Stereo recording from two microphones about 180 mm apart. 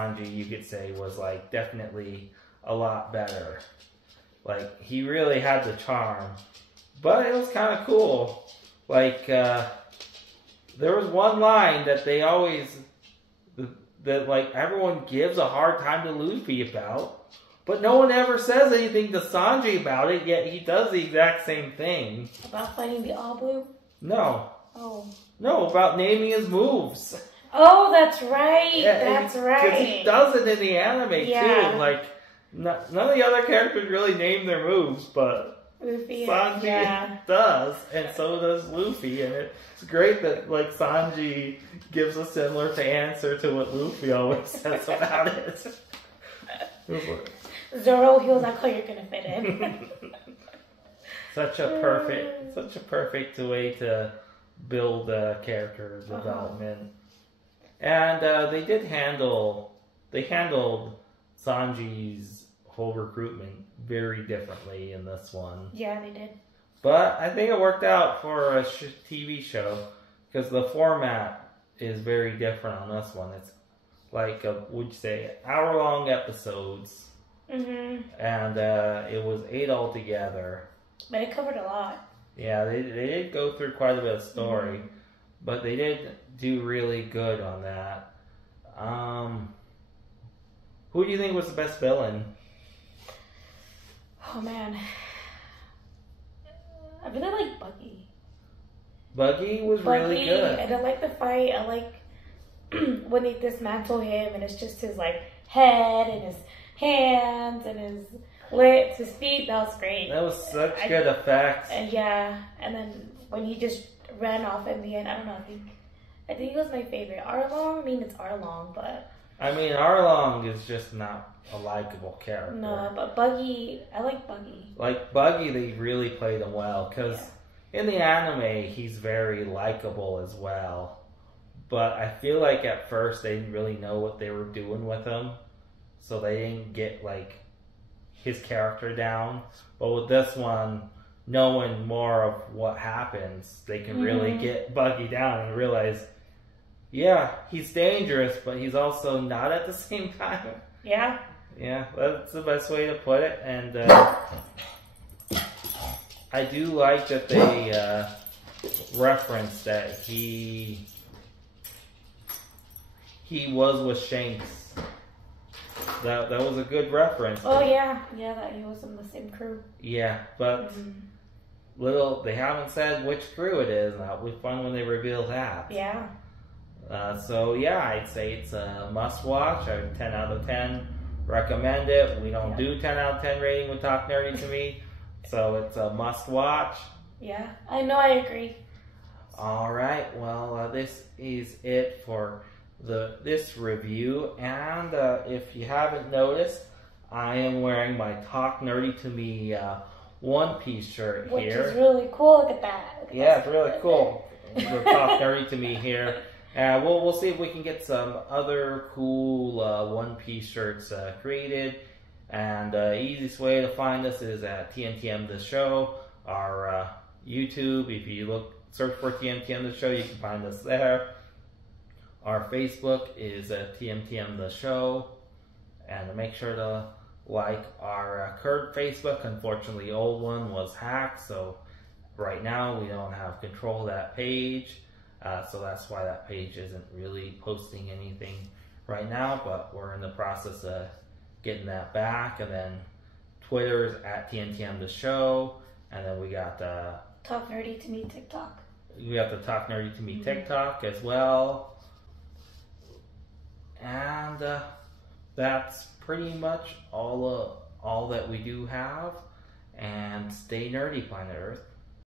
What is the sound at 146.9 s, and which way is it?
Speech, 10° left (ahead or behind).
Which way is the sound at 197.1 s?
10° left (ahead or behind).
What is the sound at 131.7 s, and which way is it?
Speech, 10° left (ahead or behind).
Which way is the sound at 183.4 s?
10° left (ahead or behind).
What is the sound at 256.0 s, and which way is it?
Speech, 10° left (ahead or behind).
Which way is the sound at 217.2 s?
10° left (ahead or behind).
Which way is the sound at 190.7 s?
15° left (ahead or behind).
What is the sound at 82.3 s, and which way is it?
Speech, 10° left (ahead or behind).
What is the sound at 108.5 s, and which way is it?
A woman's voice, 5° right (ahead or behind).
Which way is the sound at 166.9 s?
10° left (ahead or behind).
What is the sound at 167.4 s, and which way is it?
A woman's voice, 5° right (ahead or behind).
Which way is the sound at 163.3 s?
10° left (ahead or behind).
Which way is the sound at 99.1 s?
10° left (ahead or behind).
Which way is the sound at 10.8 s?
10° left (ahead or behind).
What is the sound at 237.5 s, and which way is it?
Speech, 10° left (ahead or behind).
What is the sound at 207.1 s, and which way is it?
Speech, 15° left (ahead or behind).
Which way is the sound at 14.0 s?
10° left (ahead or behind).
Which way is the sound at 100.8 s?
5° right (ahead or behind).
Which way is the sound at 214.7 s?
10° left (ahead or behind).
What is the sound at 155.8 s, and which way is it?
Dog, 10° left (ahead or behind).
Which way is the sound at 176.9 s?
10° left (ahead or behind).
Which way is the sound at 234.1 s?
15° left (ahead or behind).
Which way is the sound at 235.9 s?
15° left (ahead or behind).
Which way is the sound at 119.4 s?
10° left (ahead or behind).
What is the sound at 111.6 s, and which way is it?
A woman's voice, 5° right (ahead or behind).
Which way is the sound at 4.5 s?
10° left (ahead or behind).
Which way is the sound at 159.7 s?
10° left (ahead or behind).